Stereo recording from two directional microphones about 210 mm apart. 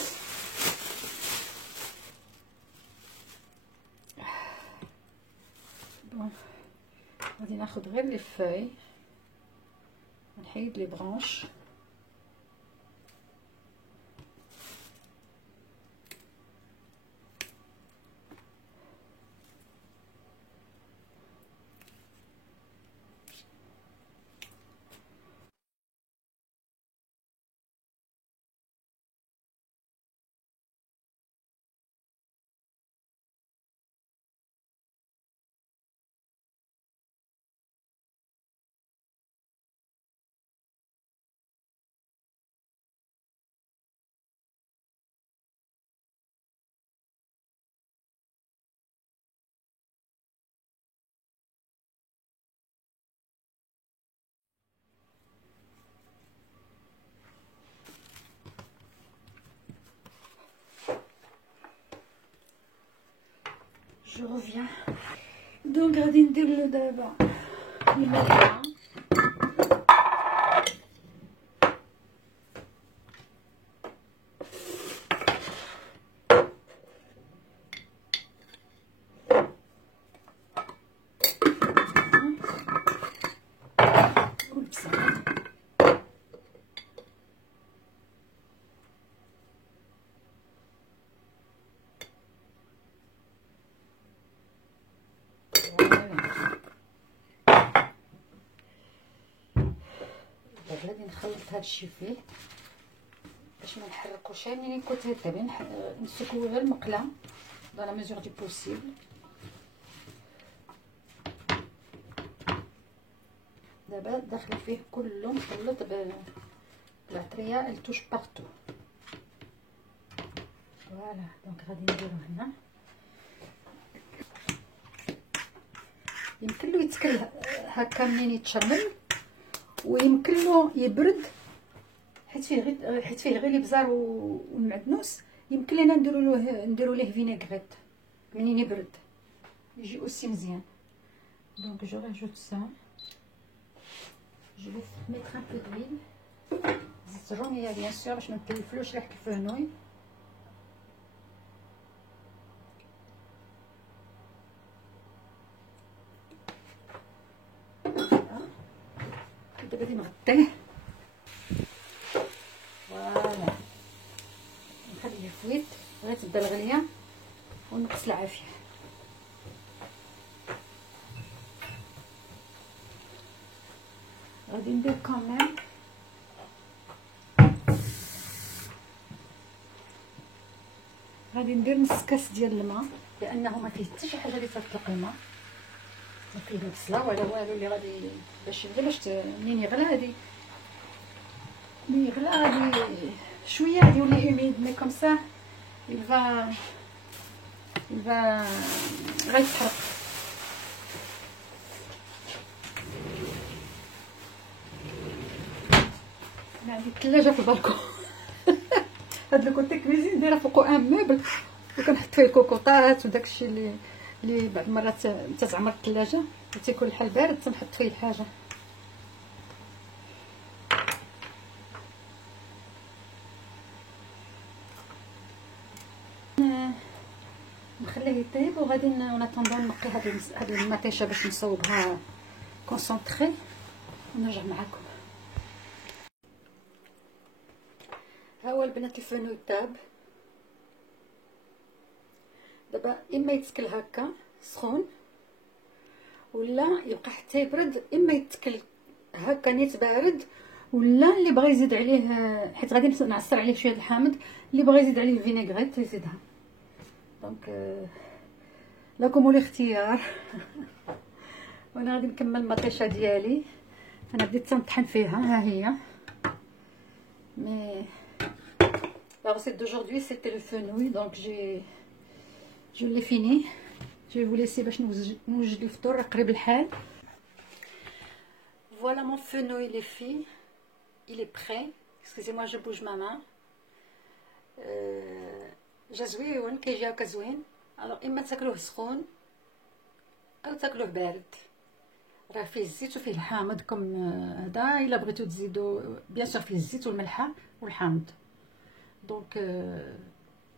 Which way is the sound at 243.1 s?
20° right (ahead or behind).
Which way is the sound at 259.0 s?
15° right (ahead or behind).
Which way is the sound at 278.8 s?
30° right (ahead or behind).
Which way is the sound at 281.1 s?
30° right (ahead or behind).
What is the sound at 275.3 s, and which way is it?
Speech, 45° right (ahead or behind).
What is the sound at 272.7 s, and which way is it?
A woman's voice, 20° right (ahead or behind).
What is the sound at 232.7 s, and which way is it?
Speech, 15° right (ahead or behind).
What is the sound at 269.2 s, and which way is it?
A woman's voice, 10° right (ahead or behind).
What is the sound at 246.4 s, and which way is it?
A woman's voice, 20° right (ahead or behind).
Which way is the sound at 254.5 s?
20° right (ahead or behind).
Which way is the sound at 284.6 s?
25° right (ahead or behind).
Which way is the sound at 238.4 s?
20° right (ahead or behind).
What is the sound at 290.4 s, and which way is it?
Speech, 25° right (ahead or behind).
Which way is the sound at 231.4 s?
10° right (ahead or behind).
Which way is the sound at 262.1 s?
5° right (ahead or behind).